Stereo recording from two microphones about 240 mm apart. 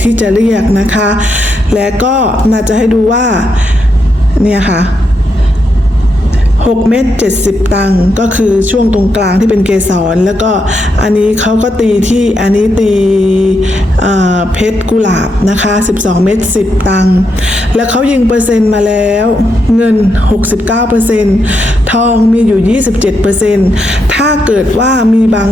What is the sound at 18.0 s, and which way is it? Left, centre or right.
A woman's voice, centre.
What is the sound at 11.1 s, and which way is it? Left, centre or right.
A woman's voice, centre.